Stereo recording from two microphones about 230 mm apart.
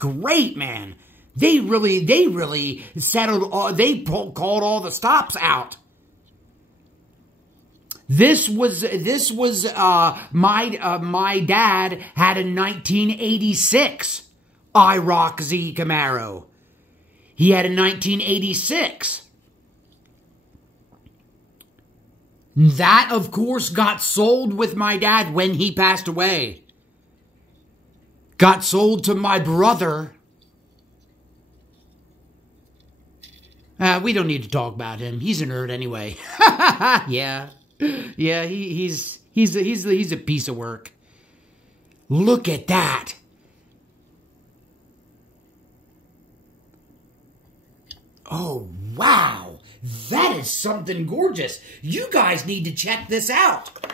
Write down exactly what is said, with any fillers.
great, man. They really, they really settled, all, they called all the stops out. This was, this was, uh, my, uh, my dad had a nineteen eighty-six I ROC Z Camaro. He had a nineteen eighty-six. That, of course, got sold with my dad when he passed away. Got sold to my brother. Uh, we don't need to talk about him. He's a nerd anyway. Yeah. Yeah, he, he's, he's, a, he's, a, he's a piece of work. Look at that. Oh, wow. That is something gorgeous. You guys need to check this out.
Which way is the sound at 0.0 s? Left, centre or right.
Centre.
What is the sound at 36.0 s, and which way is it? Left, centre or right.
Speech, centre.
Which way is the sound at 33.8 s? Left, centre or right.
Centre.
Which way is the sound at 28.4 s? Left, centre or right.
Centre.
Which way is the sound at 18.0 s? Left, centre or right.
Centre.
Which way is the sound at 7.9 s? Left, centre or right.
Centre.